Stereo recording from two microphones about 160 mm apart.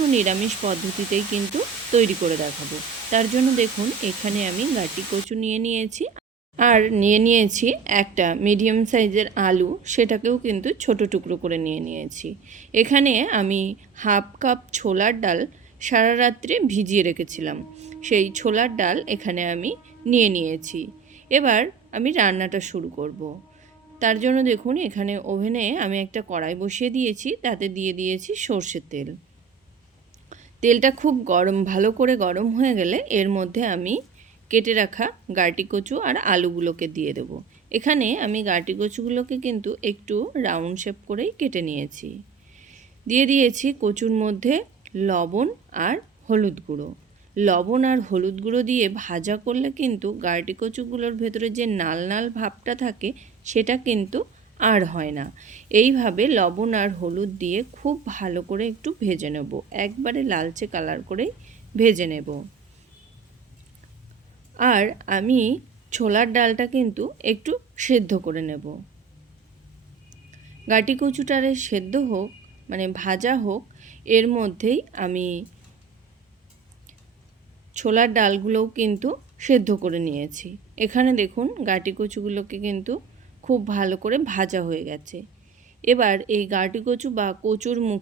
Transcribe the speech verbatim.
নিরামিষ পদ্ধতিতেই কিন্তু তৈরি করে দেখাবো। তার জন্য দেখুন এখানে আমি গাটি কচু নিয়ে নিয়েছি আর নিয়ে নিয়েছি একটা মিডিয়াম সাইজের আলু, সেটাকেও কিন্তু ছোট টুকরো করে নিয়ে নিয়েছি। এখানে আমি হাফ কাপ ছোলার ডাল সারা রাত্রে ভিজিয়ে রেখেছিলাম, সেই ছোলার ডাল এখানে আমি নিয়ে নিয়েছি। এবার আমি রান্নাটা শুরু করব। তার জন্য দেখুন এখানে ওভেনে আমি একটা কড়াই বসিয়ে দিয়েছি, তাতে দিয়ে দিয়েছি সর্ষের তেল। তেলটা খুব গরম ভালো করে গরম হয়ে গেলে এর মধ্যে আমি কেটে রাখা গাটি কচু আর আলুগুলোকে দিয়ে দেব। এখানে আমি গাটি কচুগুলোকে কিন্তু একটু রাউন্ড শেপ করেই কেটে নিয়েছি। দিয়ে দিয়েছি কচুর মধ্যে লবণ আর হলুদ গুঁড়ো। লবণ আর হলুদ গুঁড়ো দিয়ে ভাজা করলে কিন্তু গাটি কচুগুলোর ভেতরে যে নাল নাল ভাবটা থাকে সেটা কিন্তু আর হয় না। এইভাবে লবণ আর হলুদ দিয়ে খুব ভালো করে একটু ভেজে নেব, একবারে লালচে কালার করেই ভেজে নেব। আর আমি ছোলার ডালটা কিন্তু একটু সেদ্ধ করে নেব। গাটি কচুটারে সেদ্ধ হোক মানে ভাজা হোক, এর মধ্যেই আমি ছোলার ডালগুলোও কিন্তু সেদ্ধ করে নিয়েছি। এখানে দেখুন গাটি কচুগুলোকে কিন্তু খুব ভালো করে ভাজা হয়ে গেছে। এবার এই গাটি কচু বা কচুর মুখে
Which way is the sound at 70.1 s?
50° right (ahead or behind).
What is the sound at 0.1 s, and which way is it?
A woman's voice, 50° right (ahead or behind).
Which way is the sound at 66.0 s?
50° right (ahead or behind).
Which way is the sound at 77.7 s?
50° right (ahead or behind).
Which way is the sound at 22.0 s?
50° right (ahead or behind).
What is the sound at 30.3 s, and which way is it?
Speech, 50° right (ahead or behind).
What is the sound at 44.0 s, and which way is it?
Speech, 50° right (ahead or behind).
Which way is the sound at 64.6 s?
50° right (ahead or behind).